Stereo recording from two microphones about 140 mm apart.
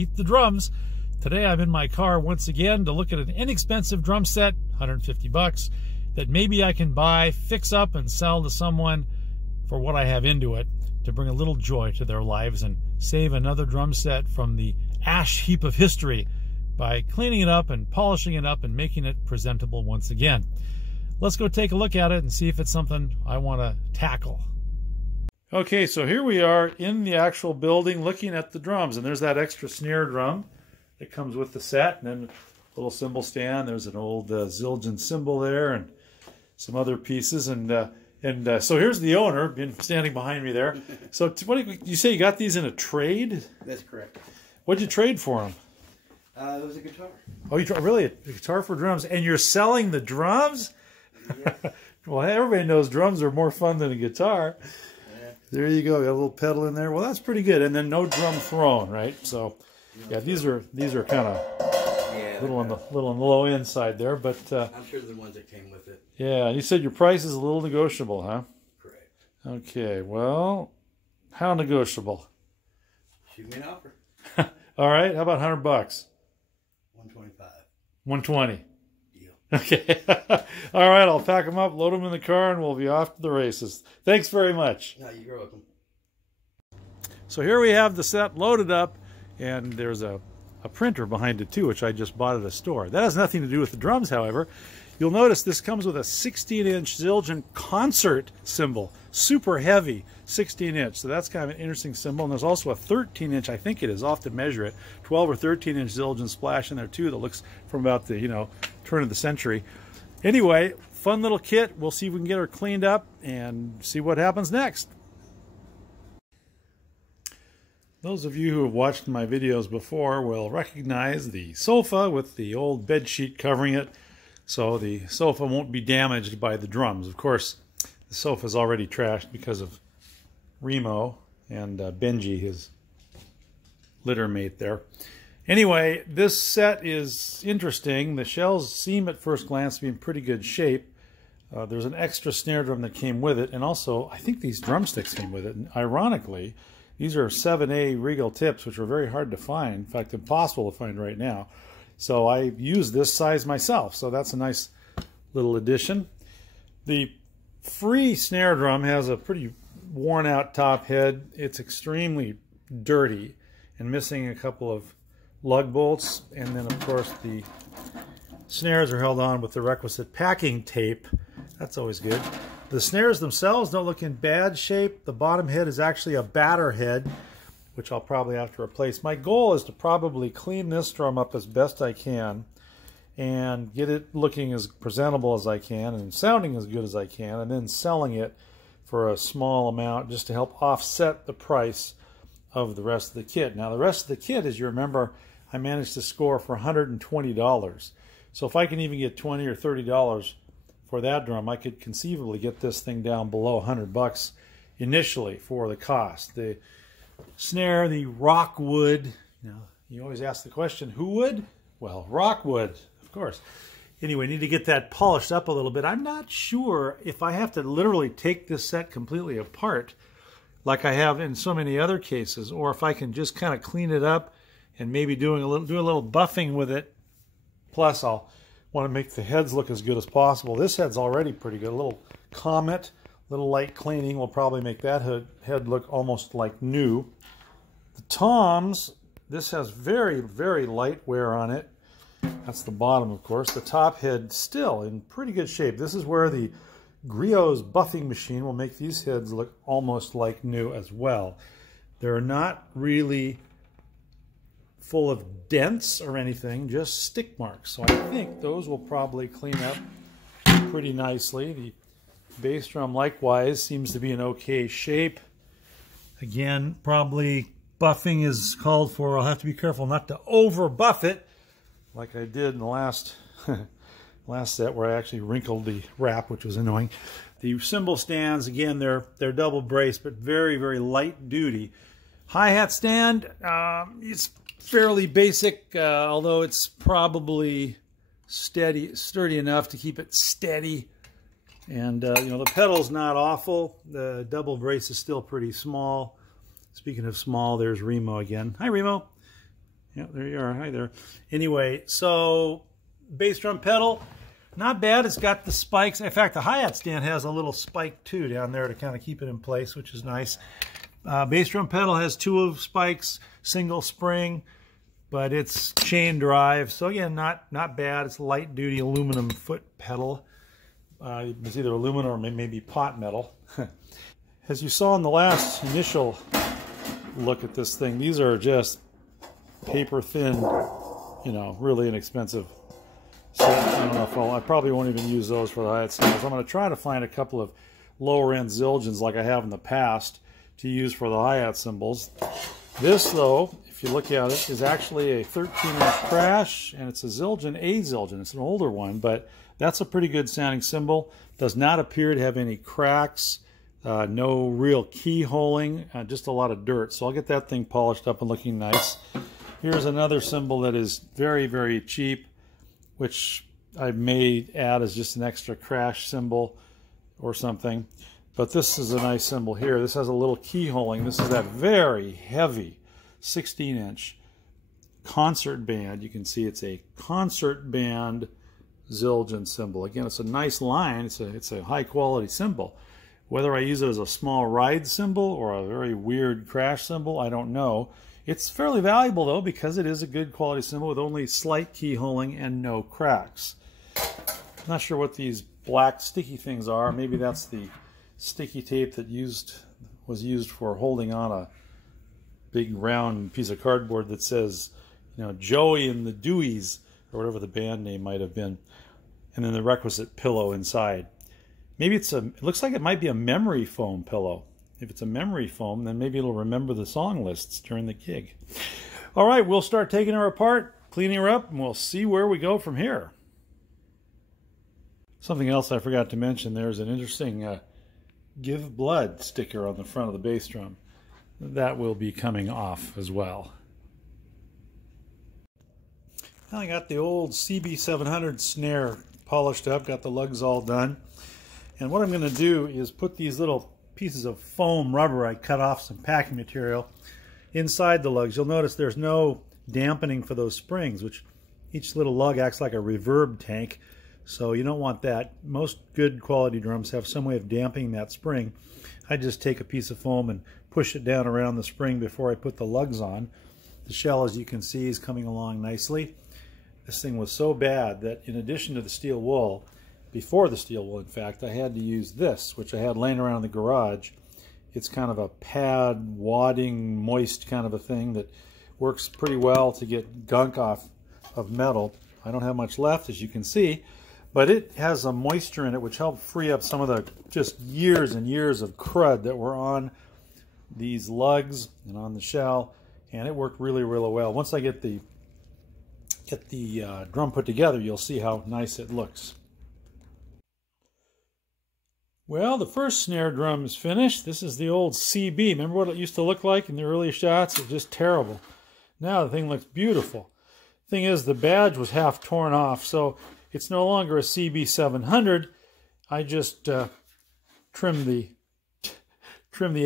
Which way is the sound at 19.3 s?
15° left (ahead or behind).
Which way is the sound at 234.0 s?
25° left (ahead or behind).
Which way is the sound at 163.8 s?
15° left (ahead or behind).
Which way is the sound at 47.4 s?
20° left (ahead or behind).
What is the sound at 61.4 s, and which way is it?
Music, centre (ahead or behind).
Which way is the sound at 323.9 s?
25° left (ahead or behind).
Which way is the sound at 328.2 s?
45° left (ahead or behind).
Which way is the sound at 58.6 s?
35° left (ahead or behind).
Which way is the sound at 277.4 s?
15° left (ahead or behind).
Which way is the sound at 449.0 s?
10° left (ahead or behind).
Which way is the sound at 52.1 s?
15° left (ahead or behind).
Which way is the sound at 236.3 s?
30° left (ahead or behind).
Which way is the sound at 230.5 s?
15° left (ahead or behind).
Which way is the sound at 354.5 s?
15° left (ahead or behind).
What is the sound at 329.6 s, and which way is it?
Speech, 30° left (ahead or behind).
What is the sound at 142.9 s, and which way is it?
Speech, 15° left (ahead or behind).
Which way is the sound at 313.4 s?
25° left (ahead or behind).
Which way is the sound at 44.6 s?
15° left (ahead or behind).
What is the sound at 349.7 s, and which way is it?
Speech, 5° left (ahead or behind).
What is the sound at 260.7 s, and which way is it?
Speech, 30° left (ahead or behind).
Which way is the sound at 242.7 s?
35° left (ahead or behind).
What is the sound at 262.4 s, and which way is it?
Speech, 5° left (ahead or behind).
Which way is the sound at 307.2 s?
5° left (ahead or behind).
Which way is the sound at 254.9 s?
20° left (ahead or behind).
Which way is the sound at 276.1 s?
20° left (ahead or behind).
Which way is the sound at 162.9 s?
25° left (ahead or behind).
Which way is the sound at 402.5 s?
15° left (ahead or behind).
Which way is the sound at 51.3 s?
15° left (ahead or behind).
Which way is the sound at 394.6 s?
25° left (ahead or behind).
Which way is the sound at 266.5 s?
20° right (ahead or behind).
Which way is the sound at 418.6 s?
10° left (ahead or behind).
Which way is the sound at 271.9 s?
25° left (ahead or behind).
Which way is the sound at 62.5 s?
15° left (ahead or behind).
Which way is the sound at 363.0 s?
25° left (ahead or behind).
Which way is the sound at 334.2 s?
25° left (ahead or behind).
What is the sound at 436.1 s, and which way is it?
Speech, 15° left (ahead or behind).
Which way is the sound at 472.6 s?
20° left (ahead or behind).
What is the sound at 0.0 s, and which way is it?
Speech, 20° left (ahead or behind).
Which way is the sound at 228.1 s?
10° left (ahead or behind).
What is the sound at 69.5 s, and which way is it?
Speech, 5° left (ahead or behind).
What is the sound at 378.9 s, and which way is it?
Speech, 20° left (ahead or behind).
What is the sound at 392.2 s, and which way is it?
Speech, 20° left (ahead or behind).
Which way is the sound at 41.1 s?
15° left (ahead or behind).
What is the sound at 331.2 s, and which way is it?
Speech, 30° left (ahead or behind).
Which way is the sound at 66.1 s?
5° left (ahead or behind).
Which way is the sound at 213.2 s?
15° left (ahead or behind).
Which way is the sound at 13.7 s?
20° left (ahead or behind).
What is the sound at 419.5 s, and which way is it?
Speech, centre (ahead or behind).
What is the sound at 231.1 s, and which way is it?
A man's voice, centre (ahead or behind).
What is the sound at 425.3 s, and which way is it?
Speech, 5° left (ahead or behind).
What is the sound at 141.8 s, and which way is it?
Speech, 25° left (ahead or behind).